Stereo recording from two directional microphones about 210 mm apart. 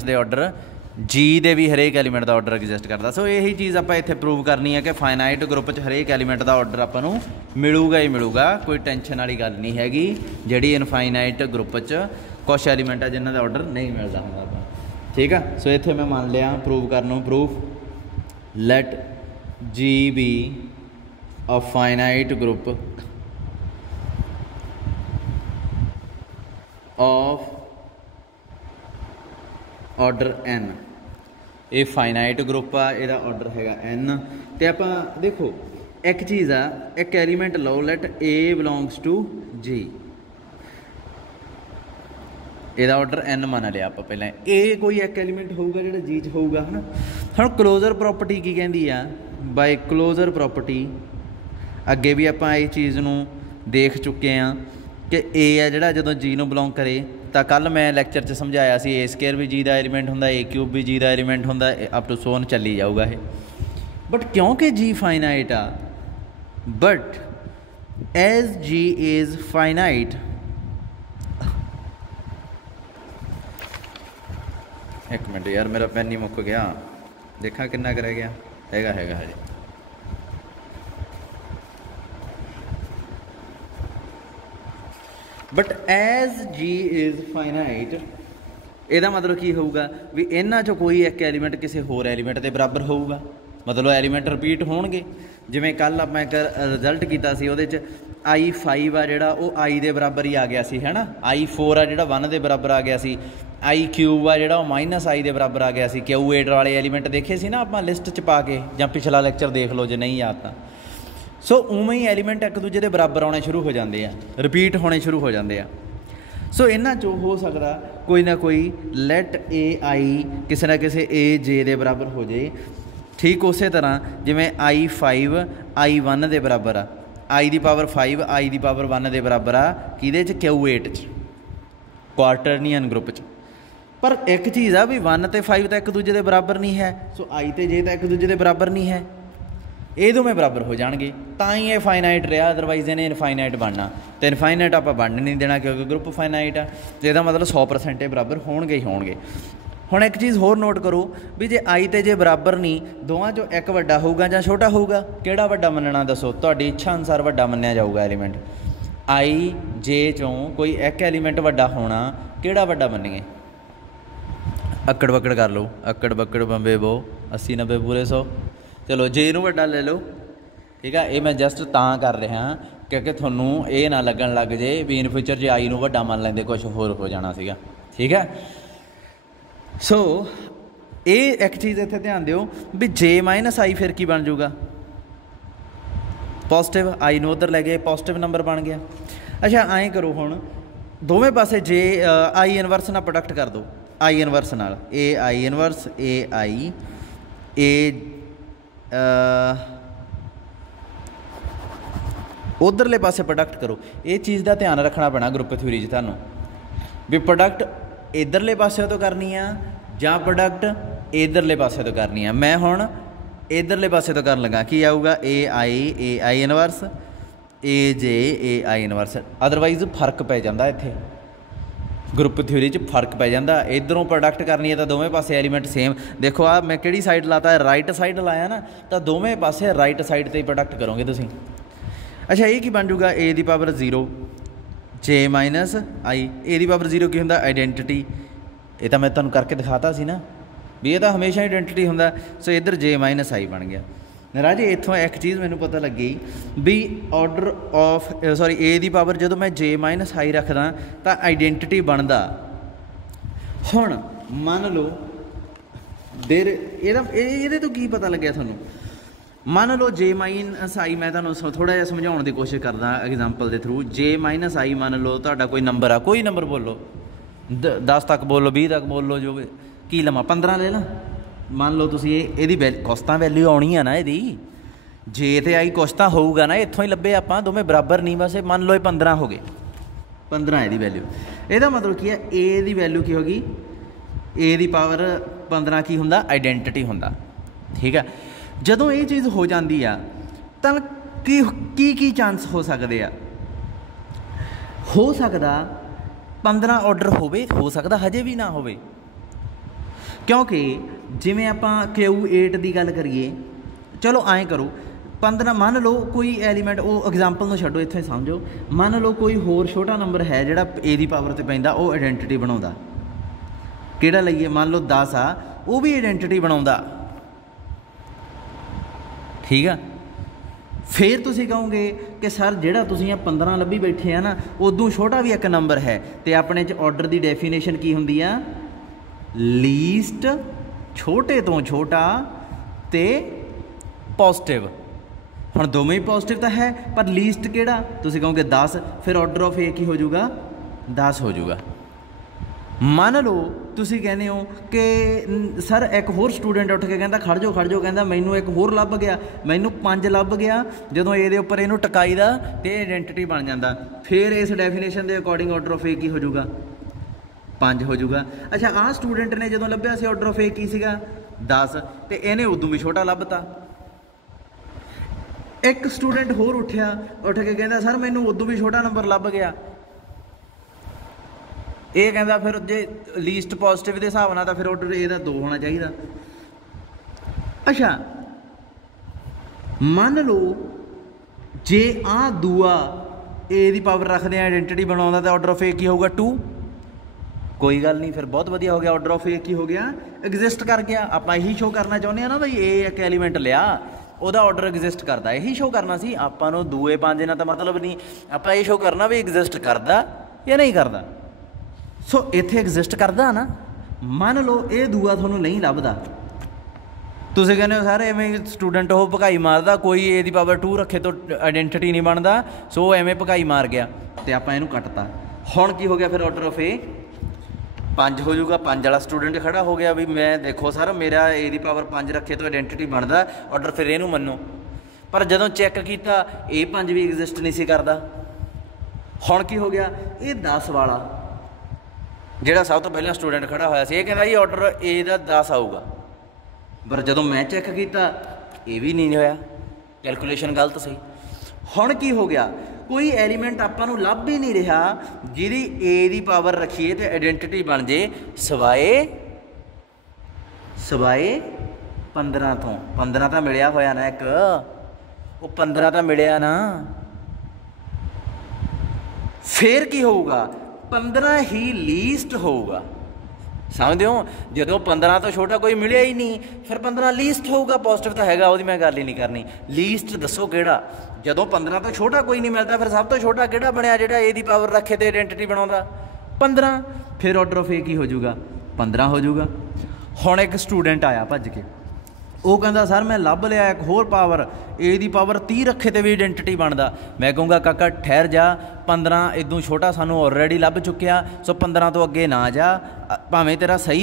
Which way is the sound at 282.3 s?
55° right (ahead or behind).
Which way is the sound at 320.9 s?
55° right (ahead or behind).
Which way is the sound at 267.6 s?
50° right (ahead or behind).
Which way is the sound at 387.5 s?
50° right (ahead or behind).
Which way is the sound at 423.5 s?
50° right (ahead or behind).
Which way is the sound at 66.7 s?
55° right (ahead or behind).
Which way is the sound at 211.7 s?
35° right (ahead or behind).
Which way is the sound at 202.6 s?
50° right (ahead or behind).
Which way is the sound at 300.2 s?
55° right (ahead or behind).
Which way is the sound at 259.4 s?
50° right (ahead or behind).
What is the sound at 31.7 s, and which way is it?
A man's voice, 35° right (ahead or behind).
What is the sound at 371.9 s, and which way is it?
A man's voice, 50° right (ahead or behind).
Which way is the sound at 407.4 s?
55° right (ahead or behind).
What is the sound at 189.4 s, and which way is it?
Speech, 45° right (ahead or behind).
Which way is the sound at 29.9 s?
50° right (ahead or behind).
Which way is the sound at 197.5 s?
50° right (ahead or behind).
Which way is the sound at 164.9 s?
50° right (ahead or behind).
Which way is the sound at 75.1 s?
40° right (ahead or behind).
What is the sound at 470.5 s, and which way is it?
A man's voice, 50° right (ahead or behind).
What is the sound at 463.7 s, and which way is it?
A man's voice, 50° right (ahead or behind).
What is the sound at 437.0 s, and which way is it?
A man's voice, 50° right (ahead or behind).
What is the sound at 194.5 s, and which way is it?
Speech, 55° right (ahead or behind).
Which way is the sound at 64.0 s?
50° right (ahead or behind).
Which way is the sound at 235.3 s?
50° right (ahead or behind).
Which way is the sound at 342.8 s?
55° right (ahead or behind).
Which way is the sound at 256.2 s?
50° right (ahead or behind).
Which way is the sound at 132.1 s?
35° right (ahead or behind).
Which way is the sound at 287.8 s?
55° right (ahead or behind).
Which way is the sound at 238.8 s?
35° right (ahead or behind).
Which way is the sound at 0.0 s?
45° right (ahead or behind).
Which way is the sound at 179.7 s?
50° right (ahead or behind).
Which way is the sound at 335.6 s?
55° right (ahead or behind).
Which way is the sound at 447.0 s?
55° right (ahead or behind).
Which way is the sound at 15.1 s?
50° right (ahead or behind).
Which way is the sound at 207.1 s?
30° right (ahead or behind).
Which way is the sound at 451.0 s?
50° right (ahead or behind).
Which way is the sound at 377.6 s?
55° right (ahead or behind).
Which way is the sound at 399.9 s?
45° right (ahead or behind).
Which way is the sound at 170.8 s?
30° right (ahead or behind).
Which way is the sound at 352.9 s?
50° right (ahead or behind).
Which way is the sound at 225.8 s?
50° right (ahead or behind).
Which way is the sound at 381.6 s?
50° right (ahead or behind).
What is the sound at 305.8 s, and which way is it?
A man's voice, 55° right (ahead or behind).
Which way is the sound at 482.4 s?
55° right (ahead or behind).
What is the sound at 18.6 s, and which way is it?
A man's voice, 55° right (ahead or behind).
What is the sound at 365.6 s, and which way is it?
A man's voice, 50° right (ahead or behind).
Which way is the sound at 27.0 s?
45° right (ahead or behind).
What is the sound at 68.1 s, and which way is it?
Speech, 55° right (ahead or behind).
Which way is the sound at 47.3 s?
50° right (ahead or behind).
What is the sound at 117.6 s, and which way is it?
A man's voice, 55° right (ahead or behind).